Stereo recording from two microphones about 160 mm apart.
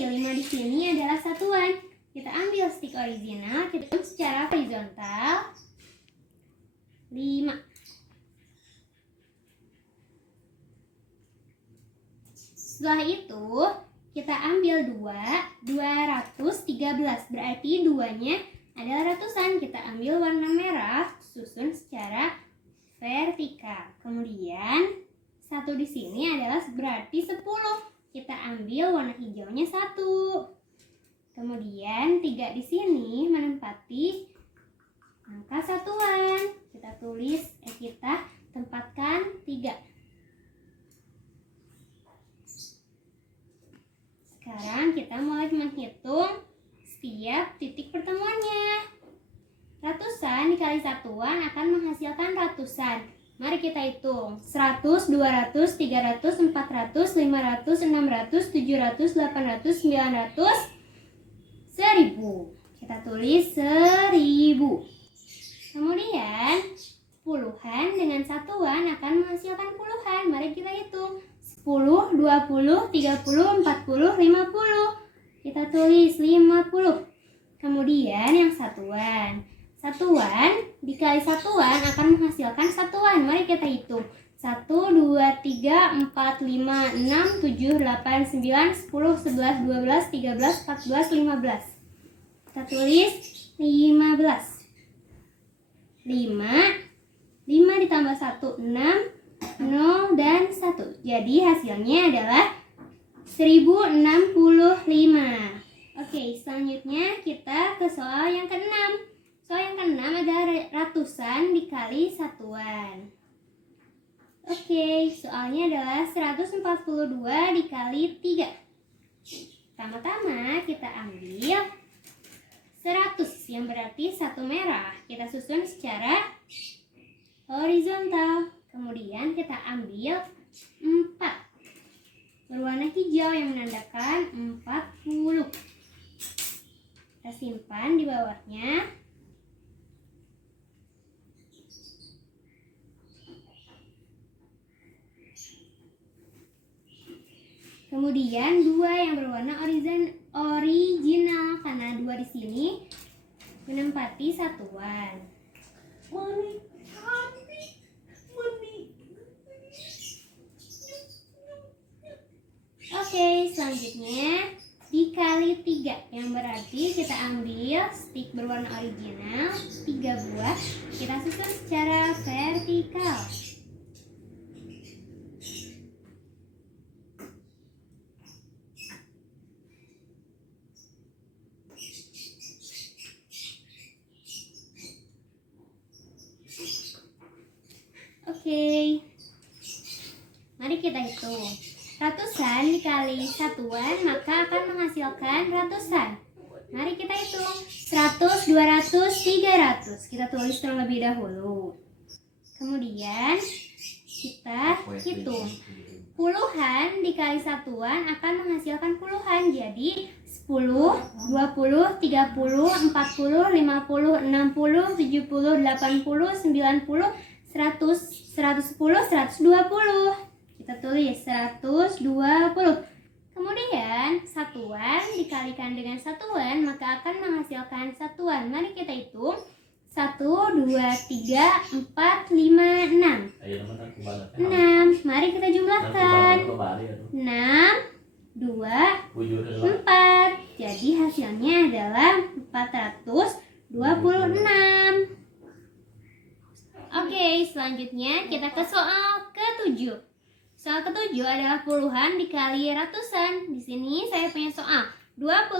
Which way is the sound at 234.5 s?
30° right (ahead or behind).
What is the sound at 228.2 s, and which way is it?
A woman's voice, 35° right (ahead or behind).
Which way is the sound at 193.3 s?
35° right (ahead or behind).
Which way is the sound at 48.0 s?
35° right (ahead or behind).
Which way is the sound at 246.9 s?
35° right (ahead or behind).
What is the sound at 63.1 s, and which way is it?
A child's voice, 30° right (ahead or behind).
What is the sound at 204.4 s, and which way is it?
A woman's voice, 35° right (ahead or behind).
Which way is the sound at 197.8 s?
35° right (ahead or behind).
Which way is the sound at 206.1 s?
35° right (ahead or behind).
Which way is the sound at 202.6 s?
30° right (ahead or behind).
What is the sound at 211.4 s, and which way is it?
A woman's voice, 35° right (ahead or behind).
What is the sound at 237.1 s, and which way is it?
A woman's voice, 30° right (ahead or behind).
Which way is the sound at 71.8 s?
35° right (ahead or behind).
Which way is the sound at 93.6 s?
30° right (ahead or behind).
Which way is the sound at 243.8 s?
30° right (ahead or behind).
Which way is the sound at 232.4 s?
35° right (ahead or behind).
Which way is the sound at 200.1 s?
30° right (ahead or behind).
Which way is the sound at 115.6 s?
35° right (ahead or behind).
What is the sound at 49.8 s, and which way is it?
A child's voice, 35° right (ahead or behind).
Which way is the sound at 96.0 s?
30° right (ahead or behind).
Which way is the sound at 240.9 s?
30° right (ahead or behind).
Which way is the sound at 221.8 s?
30° right (ahead or behind).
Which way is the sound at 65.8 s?
30° right (ahead or behind).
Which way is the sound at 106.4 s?
30° right (ahead or behind).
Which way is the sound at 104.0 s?
30° right (ahead or behind).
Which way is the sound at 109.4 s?
35° right (ahead or behind).